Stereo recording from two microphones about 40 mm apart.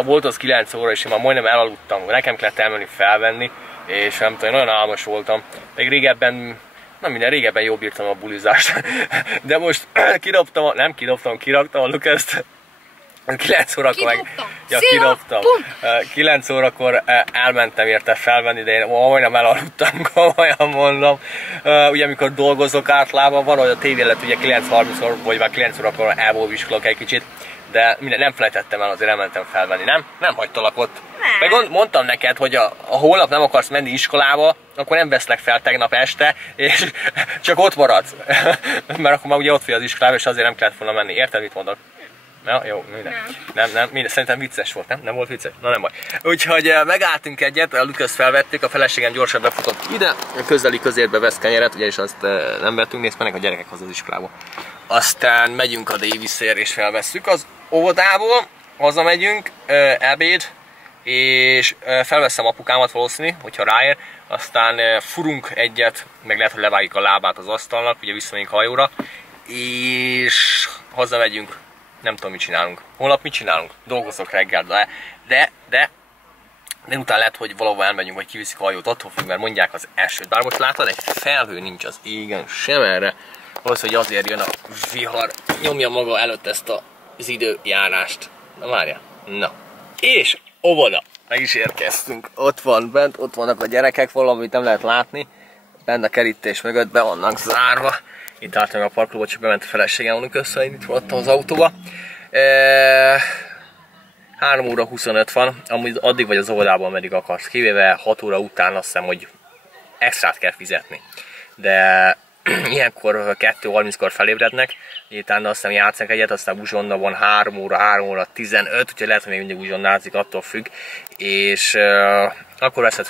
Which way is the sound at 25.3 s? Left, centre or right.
Centre.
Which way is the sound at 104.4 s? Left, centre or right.
Centre.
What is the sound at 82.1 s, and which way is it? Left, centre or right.
Speech, centre.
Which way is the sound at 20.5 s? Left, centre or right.
Centre.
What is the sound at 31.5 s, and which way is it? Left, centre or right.
Speech, right.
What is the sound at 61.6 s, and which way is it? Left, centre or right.
Speech, centre.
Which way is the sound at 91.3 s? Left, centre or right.
Centre.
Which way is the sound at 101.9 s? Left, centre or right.
Centre.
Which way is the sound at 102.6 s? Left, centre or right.
Centre.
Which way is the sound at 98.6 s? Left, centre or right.
Centre.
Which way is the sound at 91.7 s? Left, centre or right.
Right.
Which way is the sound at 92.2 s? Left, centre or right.
Centre.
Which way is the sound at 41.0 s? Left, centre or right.
Centre.